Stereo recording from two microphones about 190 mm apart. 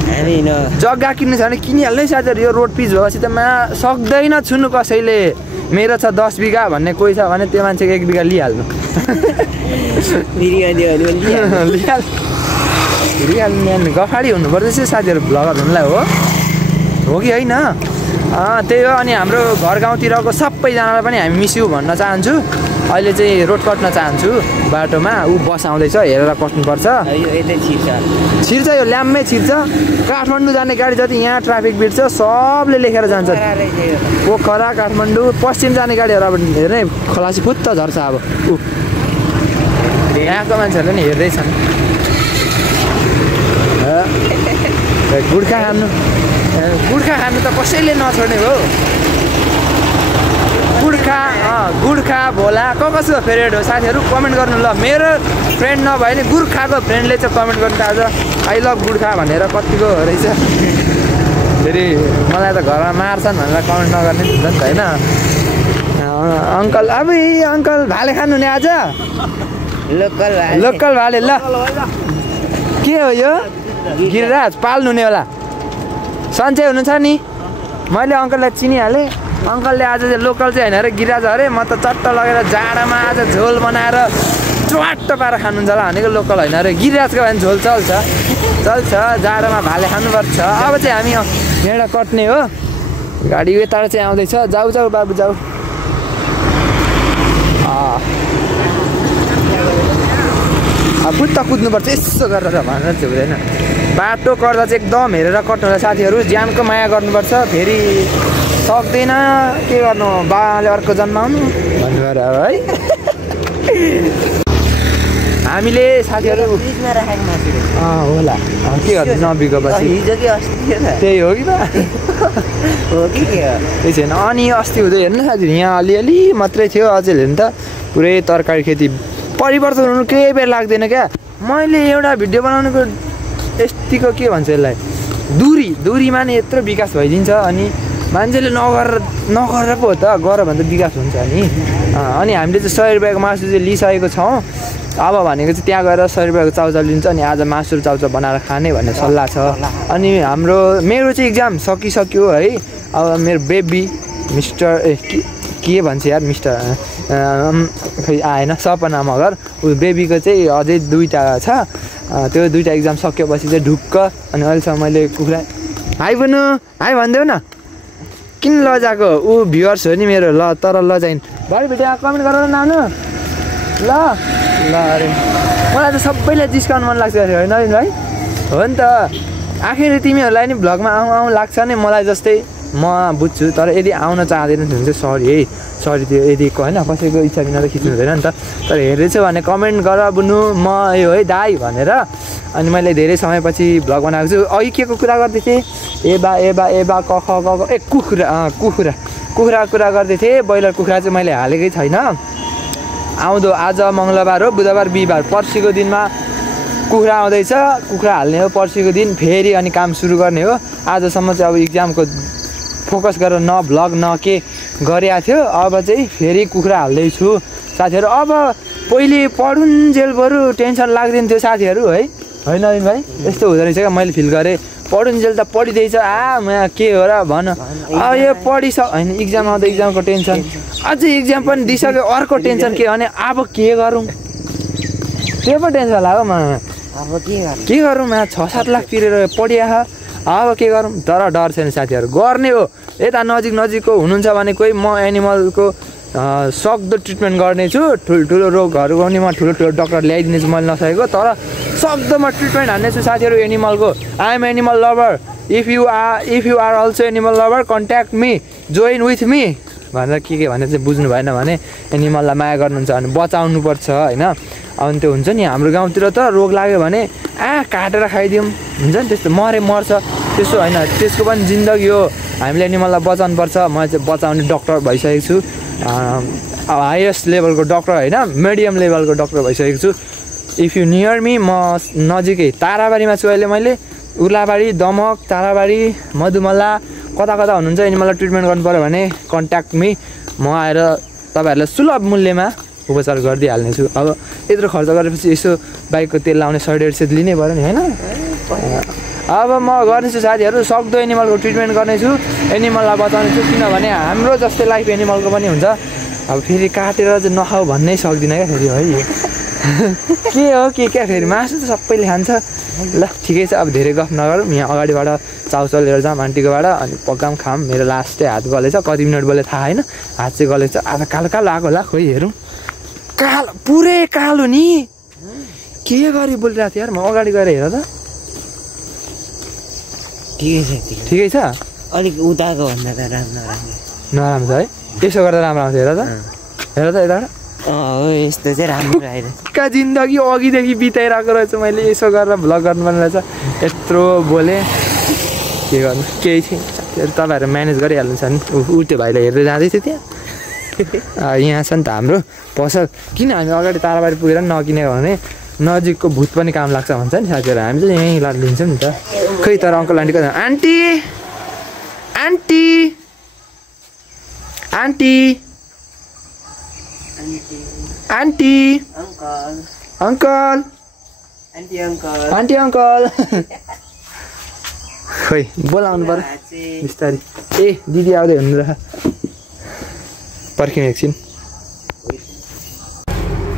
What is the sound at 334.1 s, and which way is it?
Speech, 5° left (ahead or behind).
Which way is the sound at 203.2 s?
5° right (ahead or behind).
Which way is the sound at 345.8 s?
5° right (ahead or behind).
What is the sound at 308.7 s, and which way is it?
Speech, 10° right (ahead or behind).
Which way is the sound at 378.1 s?
25° left (ahead or behind).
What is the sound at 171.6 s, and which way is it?
Speech, 15° right (ahead or behind).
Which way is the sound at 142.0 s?
Centre (ahead or behind).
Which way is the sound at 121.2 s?
5° left (ahead or behind).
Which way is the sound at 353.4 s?
15° right (ahead or behind).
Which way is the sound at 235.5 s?
5° right (ahead or behind).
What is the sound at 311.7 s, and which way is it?
Speech, centre (ahead or behind).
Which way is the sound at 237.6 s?
Centre (ahead or behind).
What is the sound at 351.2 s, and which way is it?
Speech, centre (ahead or behind).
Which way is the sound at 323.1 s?
15° right (ahead or behind).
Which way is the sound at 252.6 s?
5° right (ahead or behind).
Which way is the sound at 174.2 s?
70° right (ahead or behind).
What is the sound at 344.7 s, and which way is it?
Vehicle, 50° right (ahead or behind).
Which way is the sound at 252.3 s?
60° right (ahead or behind).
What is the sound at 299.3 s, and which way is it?
Speech, centre (ahead or behind).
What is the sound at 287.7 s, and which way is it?
Speech, 5° right (ahead or behind).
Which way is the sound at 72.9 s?
15° right (ahead or behind).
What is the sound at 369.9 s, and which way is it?
Cricket, 15° right (ahead or behind).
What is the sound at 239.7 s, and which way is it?
Speech, centre (ahead or behind).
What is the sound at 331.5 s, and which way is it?
Cricket, 35° right (ahead or behind).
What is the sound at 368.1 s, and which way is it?
Speech, centre (ahead or behind).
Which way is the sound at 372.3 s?
40° right (ahead or behind).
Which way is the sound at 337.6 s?
35° left (ahead or behind).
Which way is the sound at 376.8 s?
15° right (ahead or behind).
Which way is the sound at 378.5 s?
50° left (ahead or behind).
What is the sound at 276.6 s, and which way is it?
Speech, centre (ahead or behind).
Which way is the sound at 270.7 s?
55° right (ahead or behind).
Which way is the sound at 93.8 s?
30° right (ahead or behind).